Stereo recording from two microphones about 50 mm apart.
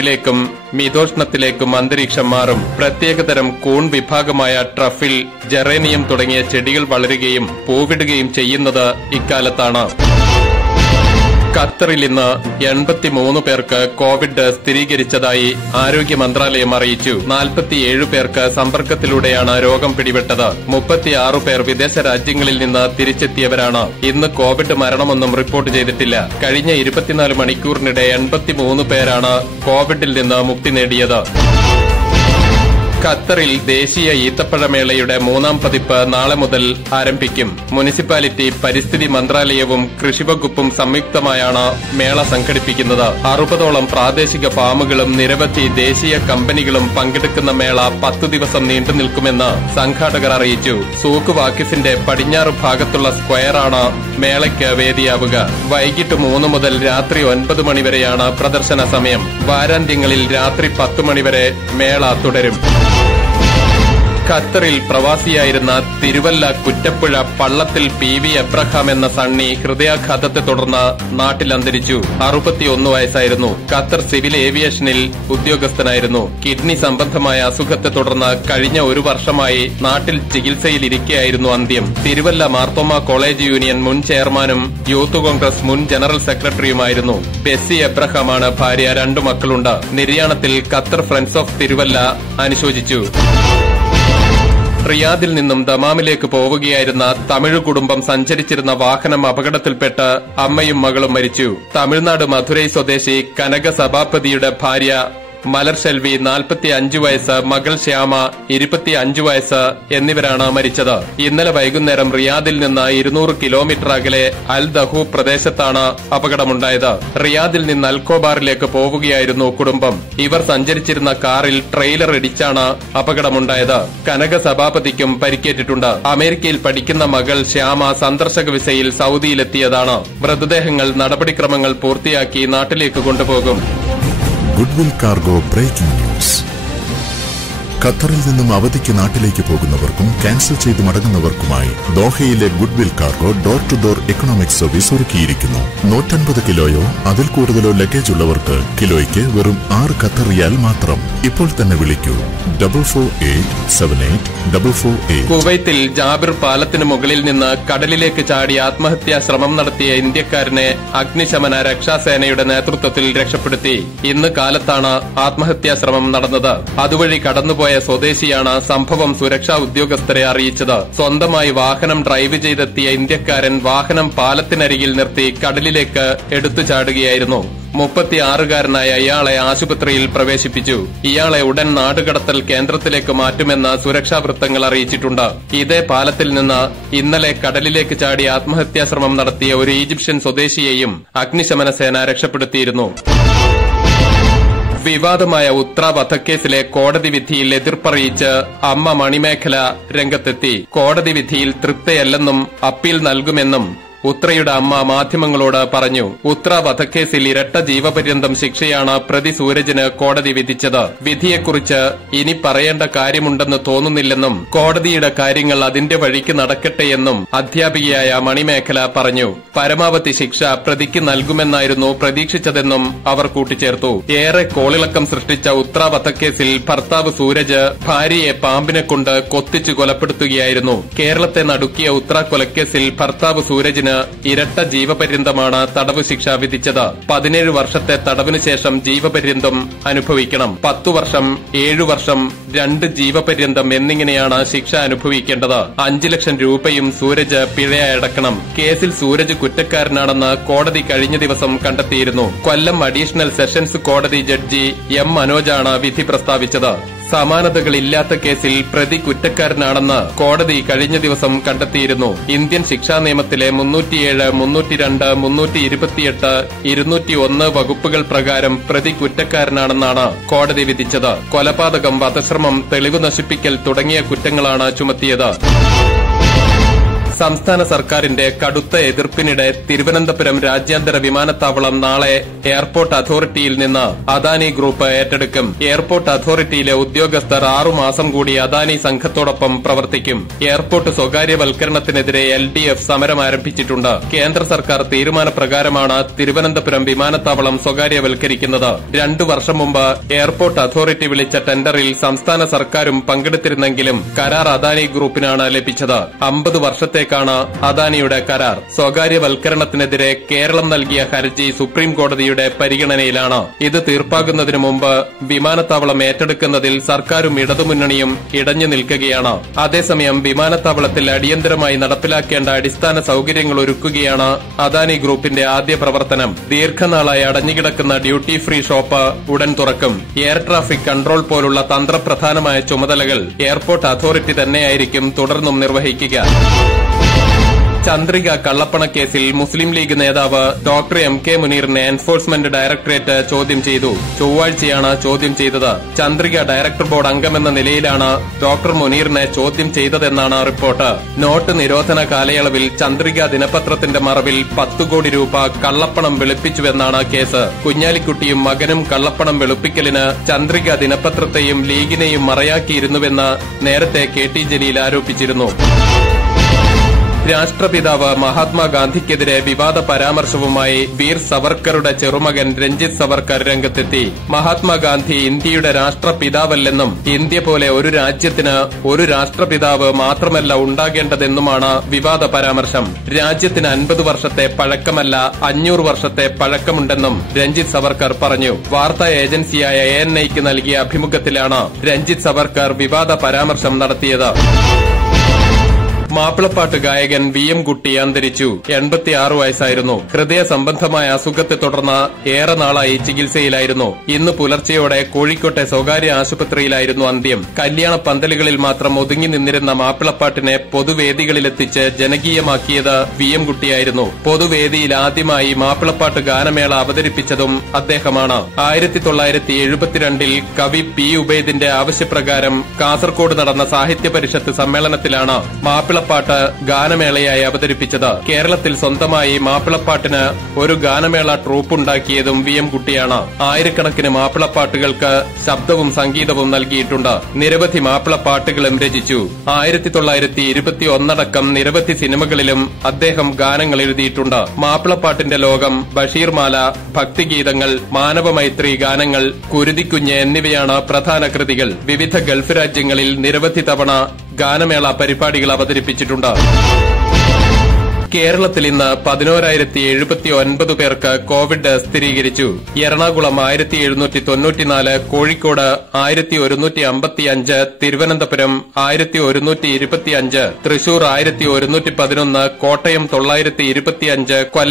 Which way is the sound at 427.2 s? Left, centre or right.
Left.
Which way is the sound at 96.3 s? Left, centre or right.
Left.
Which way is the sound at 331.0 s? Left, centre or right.
Left.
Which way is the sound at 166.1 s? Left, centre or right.
Left.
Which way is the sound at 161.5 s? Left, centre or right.
Centre.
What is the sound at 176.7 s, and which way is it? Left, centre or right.
A man's voice, left.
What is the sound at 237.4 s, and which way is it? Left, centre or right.
A man's voice, left.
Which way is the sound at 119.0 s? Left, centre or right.
Left.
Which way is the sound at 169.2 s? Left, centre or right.
Left.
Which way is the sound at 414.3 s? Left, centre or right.
Left.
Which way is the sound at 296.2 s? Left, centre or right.
Left.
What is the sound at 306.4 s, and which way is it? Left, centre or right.
A man's voice, left.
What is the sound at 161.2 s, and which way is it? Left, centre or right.
A man's voice, left.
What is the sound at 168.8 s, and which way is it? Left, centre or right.
Speech, left.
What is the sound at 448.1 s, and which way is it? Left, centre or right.
A man's voice, left.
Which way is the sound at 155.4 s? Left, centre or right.
Left.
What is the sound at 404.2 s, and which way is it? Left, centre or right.
Speech, left.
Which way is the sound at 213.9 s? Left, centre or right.
Left.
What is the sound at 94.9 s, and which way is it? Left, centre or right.
A man's voice, left.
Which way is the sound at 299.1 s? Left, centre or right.
Left.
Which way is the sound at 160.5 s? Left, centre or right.
Centre.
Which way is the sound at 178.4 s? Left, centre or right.
Left.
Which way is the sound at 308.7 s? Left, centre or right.
Left.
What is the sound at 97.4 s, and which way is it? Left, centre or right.
A man's voice, left.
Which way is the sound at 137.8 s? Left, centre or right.
Centre.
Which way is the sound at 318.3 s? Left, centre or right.
Left.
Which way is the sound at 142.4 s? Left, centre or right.
Centre.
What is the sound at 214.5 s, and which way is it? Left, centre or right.
Speech, left.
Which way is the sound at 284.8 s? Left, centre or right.
Left.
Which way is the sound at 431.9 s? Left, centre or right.
Left.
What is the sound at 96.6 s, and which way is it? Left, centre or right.
A man's voice, left.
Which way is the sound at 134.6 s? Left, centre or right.
Centre.